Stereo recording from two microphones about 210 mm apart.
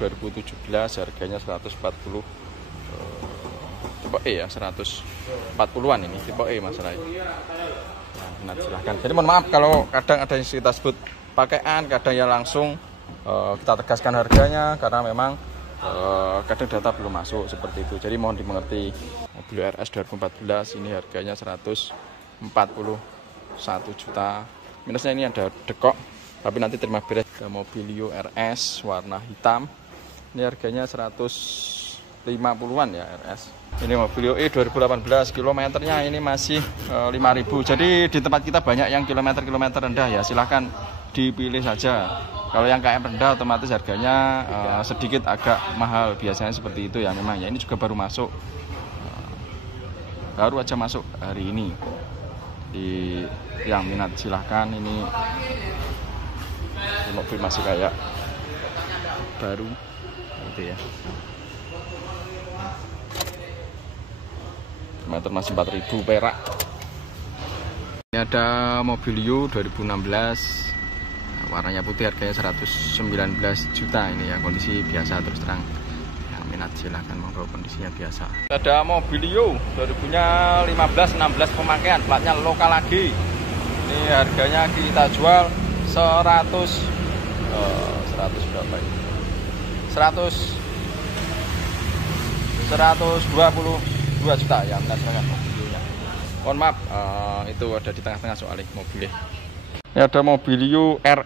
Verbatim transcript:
dua ribu tujuh belas harganya seratus empat puluh, tipe E ya, seratus empat puluhan ini tipe E masalahnya. Nah, silahkan. Jadi mohon maaf kalau kadang ada yang kita sebut pakaian, kadang ya langsung uh, kita tegaskan harganya karena memang uh, kadang data belum masuk seperti itu. Jadi mohon dimengerti. Mobil R S dua ribu empat belas ini harganya seratus empat puluh satu juta. Minusnya ini ada dekok, tapi nanti terima beres. Ada Mobilio R S warna hitam. Ini harganya seratus lima puluhan ya R S. Ini Mobilio E dua ribu delapan belas, kilometernya ini masih e, lima ribu. Jadi di tempat kita banyak yang kilometer-kilometer rendah ya, silahkan dipilih saja. Kalau yang K M rendah otomatis harganya e, sedikit agak mahal, biasanya seperti itu ya memang ya. Ini juga baru masuk, e, baru aja masuk hari ini. Di yang minat silahkan. Ini, ini mobil masih kayak baru gitu ya. Kilometer masih empat ribu perak. Ini ada Mobilio dua ribu enam belas, warnanya putih, harganya seratus sembilan belas juta. Ini ya kondisi biasa terus terang. Yang minat silahkan, monggo, kondisinya biasa. Ada Mobilio dua ribu lima belas enam belas pemakaian, platnya lokal lagi. Ini harganya kita jual seratus oh, seratus berapa ini? seratus seratus dua puluh dua juta ya, minat silahkan mobilnya. Mohon maaf, uh, itu ada di tengah-tengah soalnya mobilnya. Ini ada Mobilio R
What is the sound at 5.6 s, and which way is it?
Speech, centre (ahead or behind).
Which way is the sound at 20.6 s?
10° right (ahead or behind).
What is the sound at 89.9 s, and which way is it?
Speech, 15° left (ahead or behind).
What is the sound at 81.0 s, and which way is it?
Speech, 10° left (ahead or behind).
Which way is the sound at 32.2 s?
45° right (ahead or behind).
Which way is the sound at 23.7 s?
50° right (ahead or behind).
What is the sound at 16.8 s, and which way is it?
Speech, 5° left (ahead or behind).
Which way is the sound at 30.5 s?
40° right (ahead or behind).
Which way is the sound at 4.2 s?
5° left (ahead or behind).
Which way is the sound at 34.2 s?
Centre (ahead or behind).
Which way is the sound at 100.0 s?
5° left (ahead or behind).